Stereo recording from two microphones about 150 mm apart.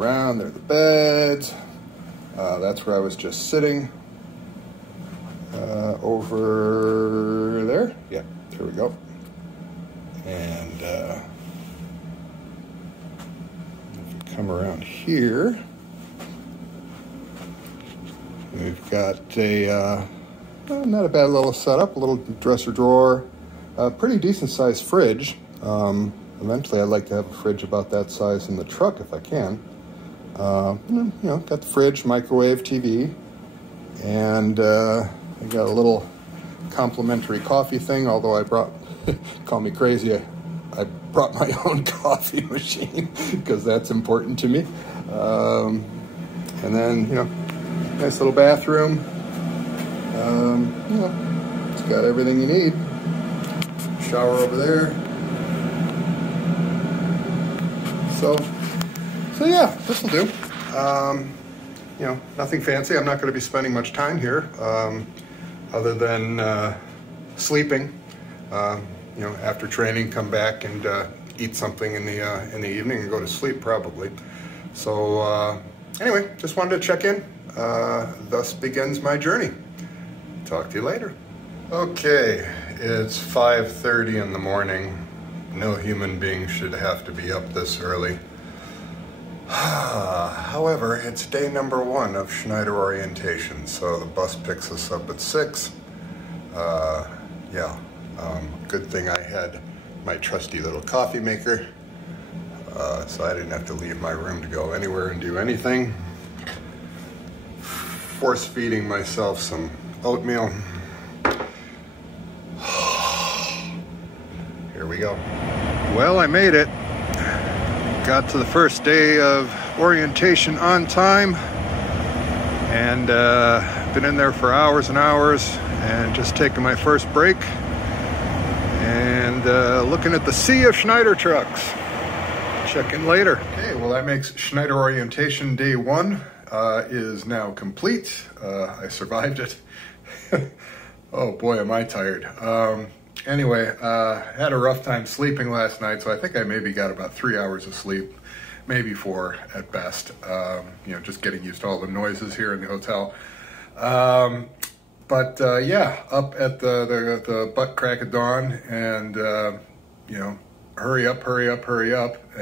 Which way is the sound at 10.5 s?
55° right (ahead or behind).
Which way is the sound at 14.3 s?
45° right (ahead or behind).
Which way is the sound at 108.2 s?
5° right (ahead or behind).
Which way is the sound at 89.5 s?
15° left (ahead or behind).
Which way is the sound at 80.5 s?
10° left (ahead or behind).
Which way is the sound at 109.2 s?
15° left (ahead or behind).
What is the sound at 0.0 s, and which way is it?
Speech, 30° right (ahead or behind).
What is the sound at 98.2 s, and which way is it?
A man's voice, 35° left (ahead or behind).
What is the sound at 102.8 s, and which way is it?
Speech, 25° left (ahead or behind).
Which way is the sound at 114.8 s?
10° left (ahead or behind).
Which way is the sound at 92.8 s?
15° left (ahead or behind).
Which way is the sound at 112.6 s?
10° left (ahead or behind).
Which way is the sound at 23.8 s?
35° right (ahead or behind).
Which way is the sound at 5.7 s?
35° right (ahead or behind).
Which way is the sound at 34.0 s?
30° right (ahead or behind).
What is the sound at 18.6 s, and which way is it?
Speech, 50° right (ahead or behind).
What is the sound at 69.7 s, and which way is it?
Speech, 10° left (ahead or behind).